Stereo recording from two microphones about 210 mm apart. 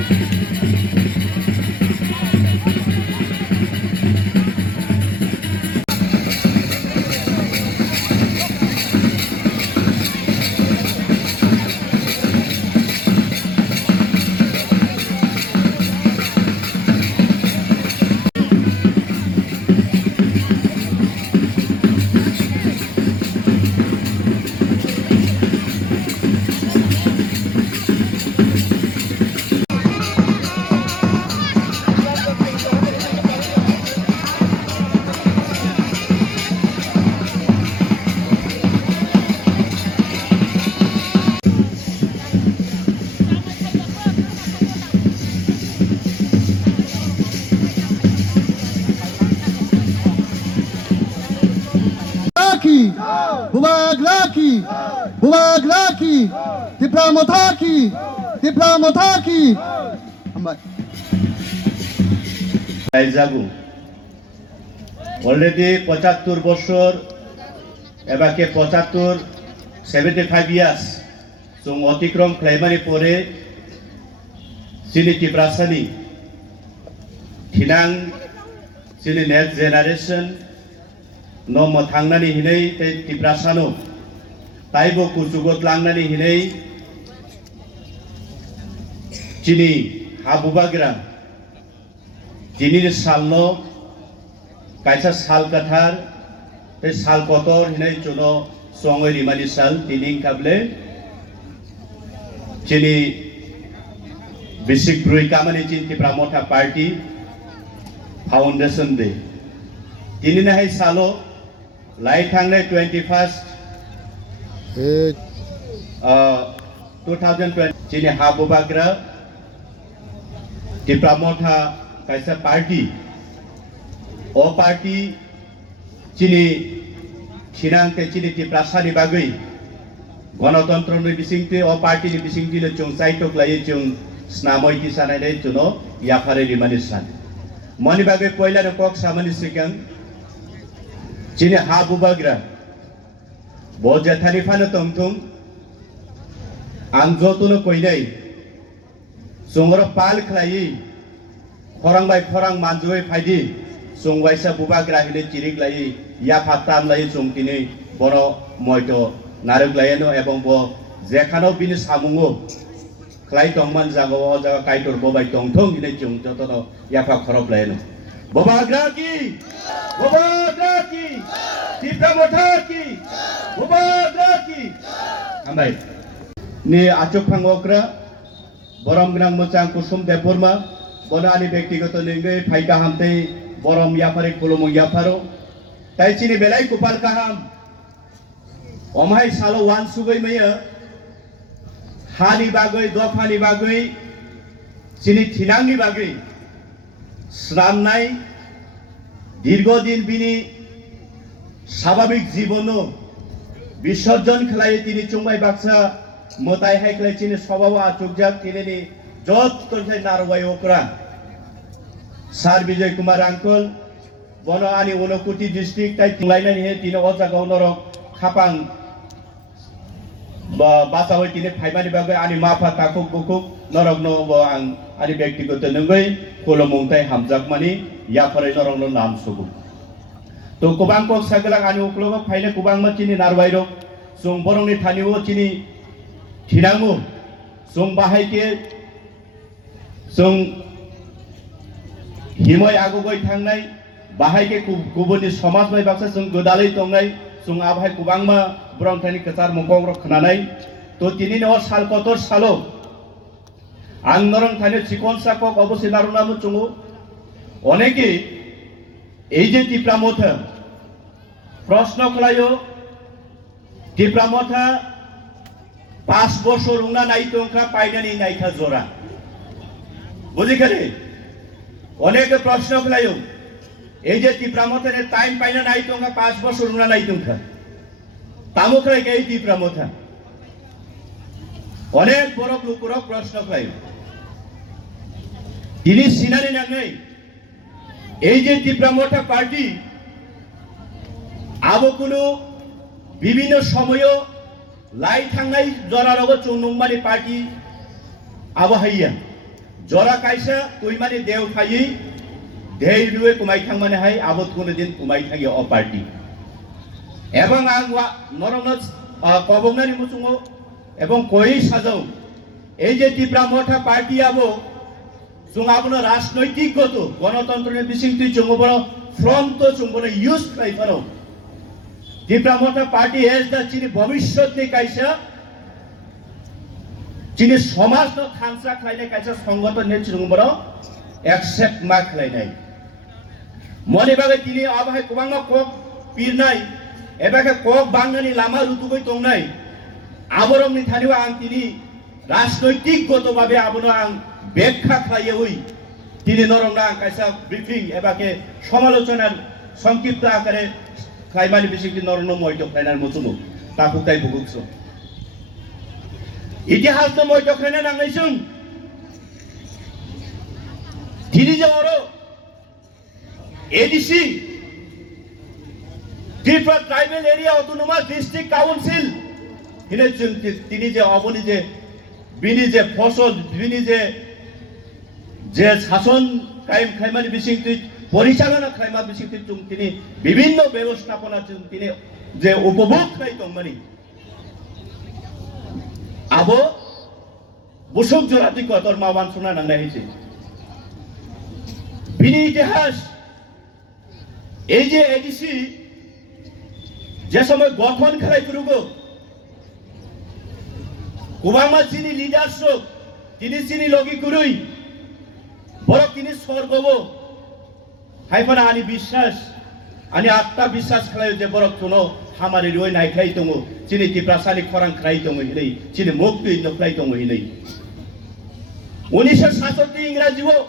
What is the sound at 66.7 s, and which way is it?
Speech, 50° right (ahead or behind).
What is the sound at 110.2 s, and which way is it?
A man's voice, 55° right (ahead or behind).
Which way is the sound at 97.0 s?
55° right (ahead or behind).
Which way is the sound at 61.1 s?
50° left (ahead or behind).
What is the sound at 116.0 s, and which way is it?
A man's voice, 55° right (ahead or behind).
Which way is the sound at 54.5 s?
10° left (ahead or behind).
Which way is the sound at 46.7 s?
50° left (ahead or behind).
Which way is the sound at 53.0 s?
10° left (ahead or behind).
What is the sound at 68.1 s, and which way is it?
Speech, 50° right (ahead or behind).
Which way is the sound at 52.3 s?
10° left (ahead or behind).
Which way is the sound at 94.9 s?
55° right (ahead or behind).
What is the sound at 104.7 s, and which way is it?
A man's voice, 55° right (ahead or behind).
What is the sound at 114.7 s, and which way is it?
Speech, 20° right (ahead or behind).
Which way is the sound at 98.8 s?
60° right (ahead or behind).